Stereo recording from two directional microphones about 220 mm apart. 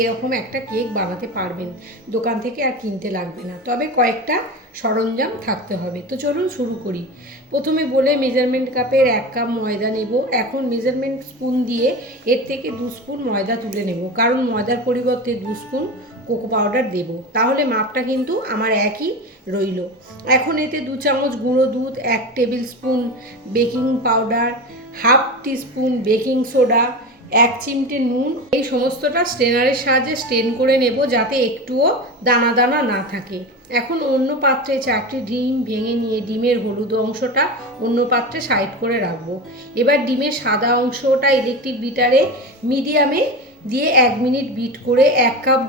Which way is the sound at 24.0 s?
40° right (ahead or behind).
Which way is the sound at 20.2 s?
40° right (ahead or behind).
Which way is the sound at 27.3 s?
40° right (ahead or behind).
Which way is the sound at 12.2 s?
40° right (ahead or behind).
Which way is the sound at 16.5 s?
45° right (ahead or behind).